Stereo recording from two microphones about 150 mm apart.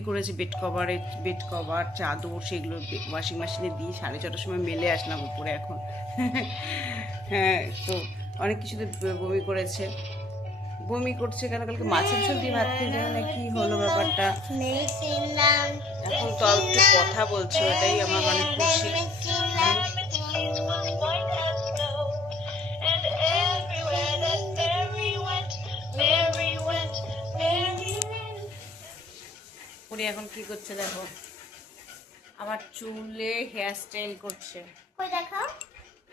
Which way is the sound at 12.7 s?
70° left (ahead or behind).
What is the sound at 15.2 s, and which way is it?
Child singing, 30° right (ahead or behind).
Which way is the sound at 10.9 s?
10° left (ahead or behind).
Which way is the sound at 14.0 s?
Centre (ahead or behind).